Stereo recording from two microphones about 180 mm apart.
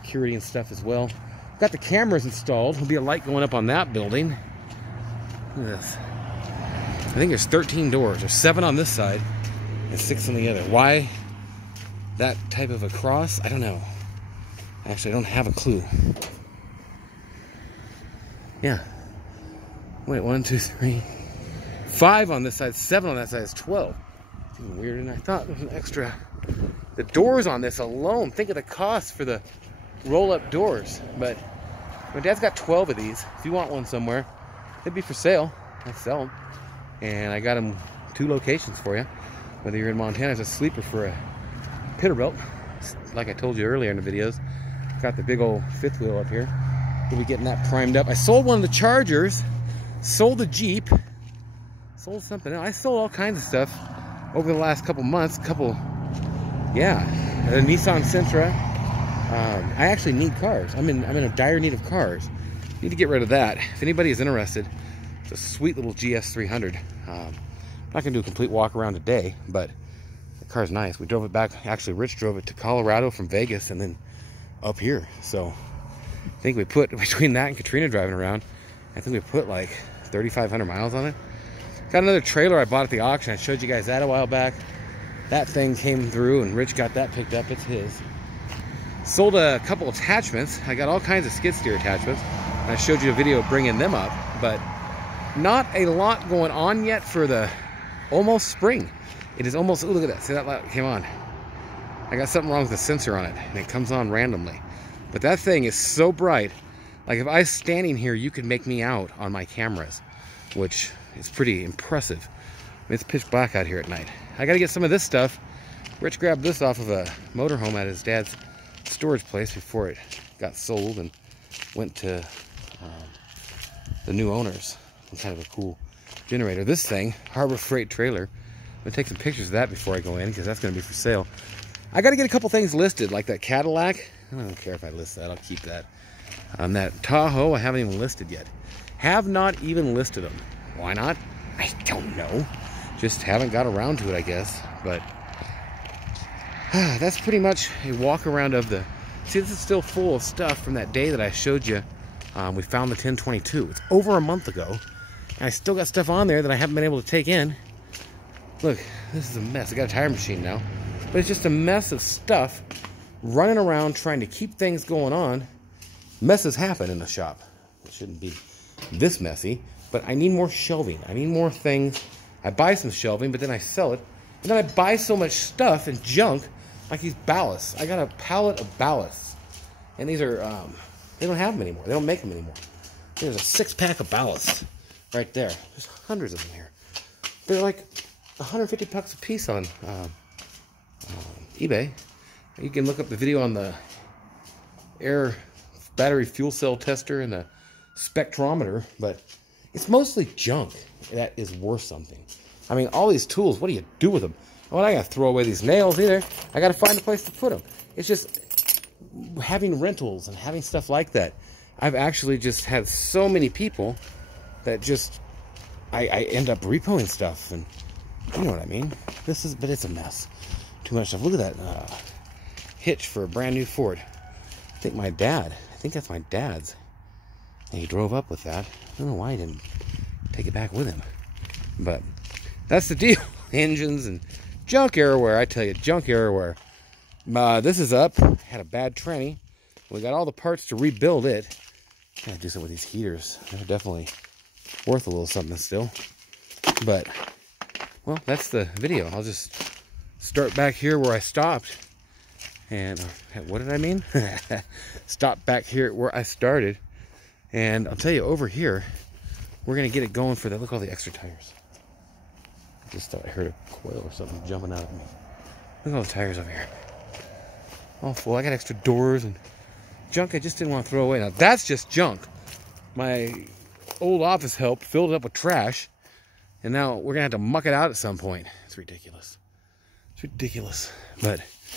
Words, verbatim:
security and stuff as well. Got the cameras installed. There'll be a light going up on that building. Look at this. I think there's thirteen doors. There's seven on this side and six on the other. Why that type of a cross? I don't know. Actually, I don't have a clue. Yeah. Wait, one, two, three. Five on this side, seven on that side is twelve. It's even weirder than I thought. There's an extra. The doors on this alone, think of the cost for the roll-up doors. But my dad's got twelve of these. If you want one somewhere, they'd be for sale. I sell them. And I got them two locations for you. Whether you're in Montana as a sleeper for a Peterbilt, like I told you earlier in the videos, got the big old fifth wheel up here. We'll be getting that primed up. I sold one of the Chargers, sold the Jeep, sold something else. I sold all kinds of stuff over the last couple months. Couple, yeah, a Nissan Sentra. Um, I actually need cars. I'm in, I'm in a dire need of cars. Need to get rid of that. If anybody is interested, it's a sweet little G S three hundred. Um, I'm not gonna do a complete walk around today, but the car's nice. We drove it back. Actually, Rich drove it to Colorado from Vegas and then up here. So I think we put, between that and Katrina driving around, I think we put like thirty-five hundred miles on it. Got another trailer I bought at the auction. I showed you guys that a while back. That thing came through and Rich got that picked up. It's his. Sold a couple attachments. I got all kinds of skid steer attachments. And I showed you a video of bringing them up, but not a lot going on yet for the almost spring. It is almost, oh, look at that. See that light came on. I got something wrong with the sensor on it and it comes on randomly. But that thing is so bright. Like if I was standing here, you could make me out on my cameras, which is pretty impressive. I mean, it's pitch black out here at night. I got to get some of this stuff. Rich grabbed this off of a motorhome at his dad's storage place before it got sold and went to um, the new owners. It's kind of a cool generator. This thing, Harbor Freight trailer. I'm going to take some pictures of that before I go in because that's going to be for sale. I got to get a couple things listed, like that Cadillac. I don't care if I list that. I'll keep that. Um, that Tahoe, I haven't even listed yet. Have not even listed them. Why not? I don't know. Just haven't got around to it, I guess. But uh, that's pretty much a walk around of the... See, this is still full of stuff from that day that I showed you. Um, we found the ten twenty-two. It's over a month ago. And I still got stuff on there that I haven't been able to take in. Look, this is a mess. I got a tire machine now. But it's just a mess of stuff running around trying to keep things going on. Messes happen in the shop. It shouldn't be this messy, but I need more shelving. I need more things. I buy some shelving, but then I sell it. And then I buy so much stuff and junk, like these ballasts. I got a pallet of ballasts. And these are, um, they don't have them anymore. They don't make them anymore. There's a six pack of ballasts right there. There's hundreds of them here. They're like a hundred fifty bucks a piece on um, um, eBay. You can look up the video on the air battery fuel cell tester and the spectrometer, but it's mostly junk that is worth something. I mean, all these tools, what do you do with them? Well, I gotta throw away these nails either. I gotta find a place to put them. It's just having rentals and having stuff like that. I've actually just had so many people that just I, I end up repoing stuff, and you know what I mean. This is, but it's a mess. Too much stuff. Look at that uh, hitch for a brand new Ford. I think my dad. I think that's my dad's. And he drove up with that. I don't know why he didn't take it back with him. But that's the deal. Engines and junk everywhere. I tell you, junk everywhere. Uh, this is up. Had a bad tranny. We got all the parts to rebuild it. Gotta do something with these heaters. They're definitely worth a little something still. But, well, that's the video. I'll just start back here where I stopped. And what did I mean? Stop back here where I started. And I'll tell you, over here, we're going to get it going for that. Look at all the extra tires. I just thought I heard a coil or something jumping out at me. Look at all the tires over here. All full. I got extra doors and junk I just didn't want to throw away. Now, that's just junk. My old office help filled it up with trash. And now we're going to have to muck it out at some point. It's ridiculous. It's ridiculous. But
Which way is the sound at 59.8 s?
20° left (ahead or behind).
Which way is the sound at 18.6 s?
15° left (ahead or behind).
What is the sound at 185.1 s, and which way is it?
Speech, 20° left (ahead or behind).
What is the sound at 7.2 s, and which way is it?
Speech, 25° left (ahead or behind).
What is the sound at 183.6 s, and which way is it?
Speech, 40° left (ahead or behind).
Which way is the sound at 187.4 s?
10° left (ahead or behind).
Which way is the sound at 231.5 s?
10° left (ahead or behind).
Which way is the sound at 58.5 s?
45° left (ahead or behind).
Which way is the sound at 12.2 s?
30° left (ahead or behind).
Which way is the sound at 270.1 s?
10° left (ahead or behind).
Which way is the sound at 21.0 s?
50° left (ahead or behind).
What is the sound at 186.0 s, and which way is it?
Speech, 5° left (ahead or behind).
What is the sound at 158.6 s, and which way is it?
Speech, centre (ahead or behind).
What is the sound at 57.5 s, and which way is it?
Speech, 15° left (ahead or behind).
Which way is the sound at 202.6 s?
15° left (ahead or behind).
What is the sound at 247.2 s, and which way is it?
Speech, 5° left (ahead or behind).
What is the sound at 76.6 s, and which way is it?
Speech, 5° left (ahead or behind).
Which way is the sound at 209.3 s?
10° left (ahead or behind).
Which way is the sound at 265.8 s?
10° left (ahead or behind).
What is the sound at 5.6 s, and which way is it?
Speech, 10° left (ahead or behind).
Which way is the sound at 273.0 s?
10° right (ahead or behind).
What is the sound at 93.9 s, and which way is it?
Vehicle, centre (ahead or behind).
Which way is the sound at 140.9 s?
5° left (ahead or behind).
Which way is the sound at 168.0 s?
20° left (ahead or behind).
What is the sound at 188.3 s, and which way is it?
Speech, 15° left (ahead or behind).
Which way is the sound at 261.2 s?
25° left (ahead or behind).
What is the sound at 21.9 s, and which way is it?
Speech, 30° left (ahead or behind).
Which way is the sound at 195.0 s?
Centre (ahead or behind).